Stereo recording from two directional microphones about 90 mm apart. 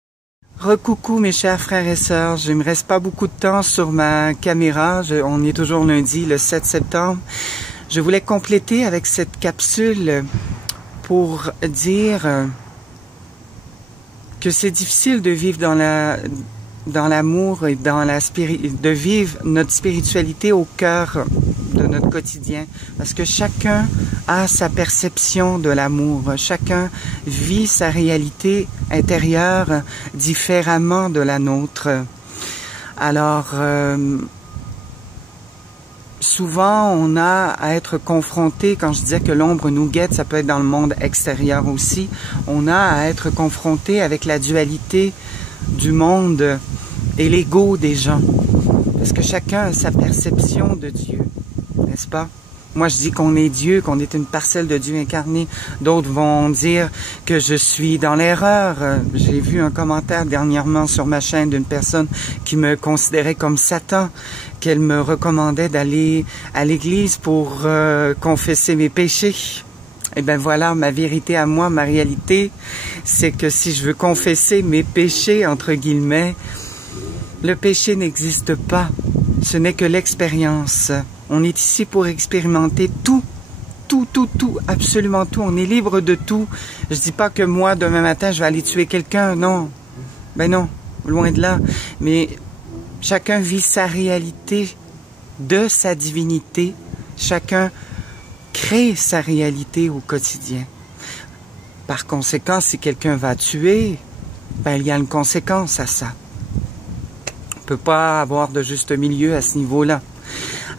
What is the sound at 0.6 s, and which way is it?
Speech, 10° left (ahead or behind).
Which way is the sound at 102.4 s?
20° left (ahead or behind).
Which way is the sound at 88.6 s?
15° left (ahead or behind).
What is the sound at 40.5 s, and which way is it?
Speech, 25° left (ahead or behind).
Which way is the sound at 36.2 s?
20° left (ahead or behind).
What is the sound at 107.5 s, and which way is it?
Speech, 15° left (ahead or behind).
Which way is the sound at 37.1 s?
15° left (ahead or behind).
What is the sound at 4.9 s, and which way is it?
Speech, 20° left (ahead or behind).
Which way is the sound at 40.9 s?
5° left (ahead or behind).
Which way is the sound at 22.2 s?
10° left (ahead or behind).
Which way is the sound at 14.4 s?
10° left (ahead or behind).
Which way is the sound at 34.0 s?
25° left (ahead or behind).